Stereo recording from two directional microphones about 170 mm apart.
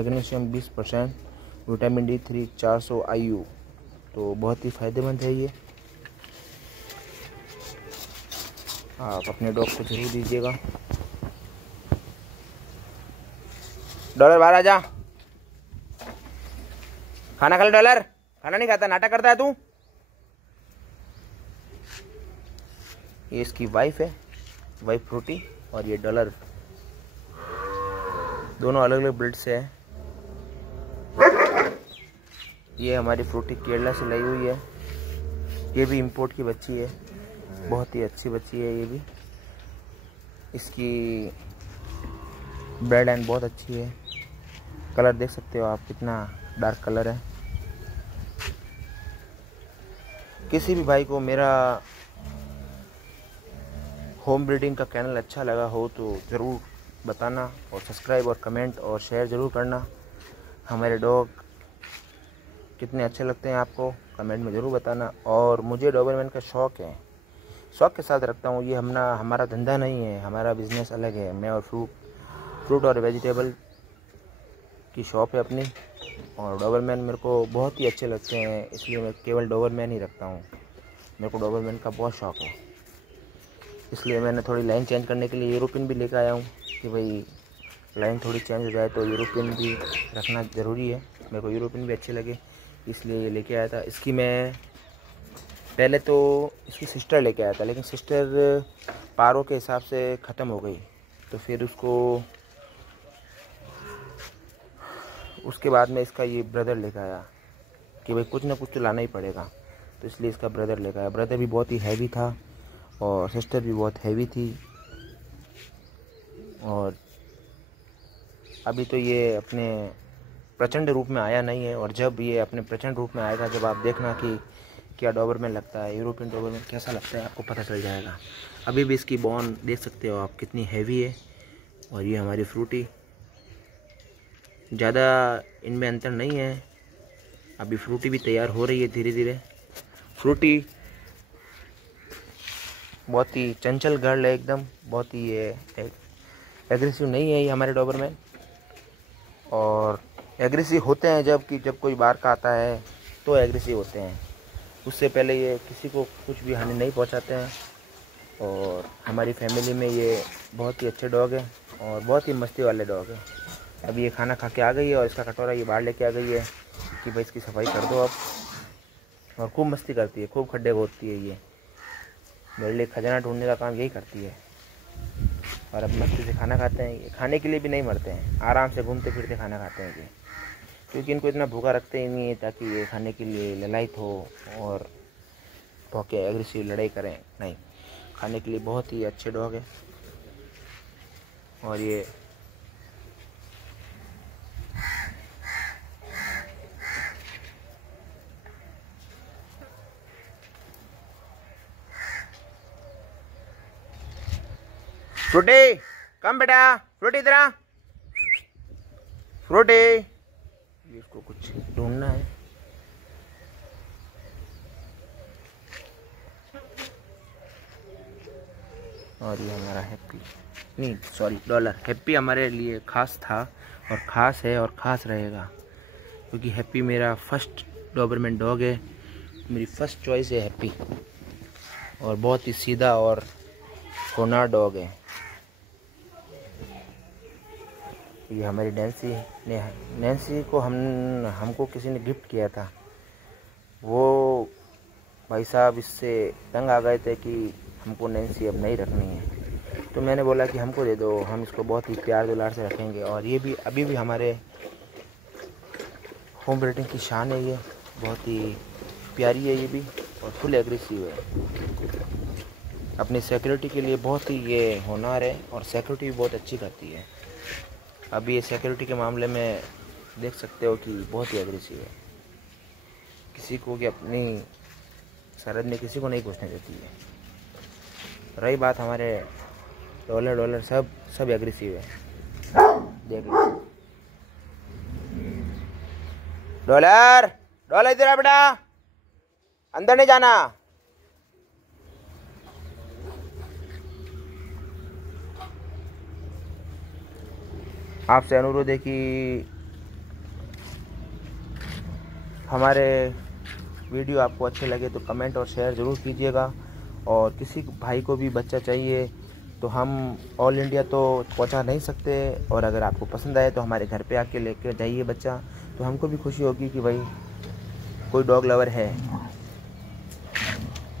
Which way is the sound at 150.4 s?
20° left (ahead or behind).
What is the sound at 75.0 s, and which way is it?
Speech, 15° left (ahead or behind).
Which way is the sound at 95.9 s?
15° left (ahead or behind).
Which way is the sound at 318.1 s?
20° left (ahead or behind).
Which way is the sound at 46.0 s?
10° left (ahead or behind).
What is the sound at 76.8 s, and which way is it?
Speech, 20° left (ahead or behind).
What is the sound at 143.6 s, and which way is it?
Speech, 25° left (ahead or behind).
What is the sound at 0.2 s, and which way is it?
Speech, 20° left (ahead or behind).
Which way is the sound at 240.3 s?
10° left (ahead or behind).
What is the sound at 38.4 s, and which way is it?
Speech, 15° left (ahead or behind).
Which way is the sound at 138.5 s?
5° left (ahead or behind).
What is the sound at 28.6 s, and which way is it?
Speech, 20° left (ahead or behind).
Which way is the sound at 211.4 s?
20° left (ahead or behind).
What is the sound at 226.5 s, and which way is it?
A man's voice, 10° left (ahead or behind).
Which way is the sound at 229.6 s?
Centre (ahead or behind).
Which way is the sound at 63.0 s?
15° left (ahead or behind).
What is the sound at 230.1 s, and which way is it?
Speech, 20° left (ahead or behind).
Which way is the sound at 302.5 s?
15° left (ahead or behind).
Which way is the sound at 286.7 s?
20° left (ahead or behind).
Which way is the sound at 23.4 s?
15° left (ahead or behind).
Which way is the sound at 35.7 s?
20° left (ahead or behind).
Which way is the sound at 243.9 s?
10° left (ahead or behind).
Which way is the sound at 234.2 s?
25° left (ahead or behind).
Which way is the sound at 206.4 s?
20° left (ahead or behind).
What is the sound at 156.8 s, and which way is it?
Speech, 5° left (ahead or behind).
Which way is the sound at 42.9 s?
15° left (ahead or behind).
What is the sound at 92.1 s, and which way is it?
Speech, 15° left (ahead or behind).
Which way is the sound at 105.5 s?
15° left (ahead or behind).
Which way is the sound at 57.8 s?
15° left (ahead or behind).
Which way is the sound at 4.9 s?
20° left (ahead or behind).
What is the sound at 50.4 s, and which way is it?
Speech, 20° left (ahead or behind).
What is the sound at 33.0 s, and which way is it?
Speech, 15° left (ahead or behind).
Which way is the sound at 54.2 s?
20° left (ahead or behind).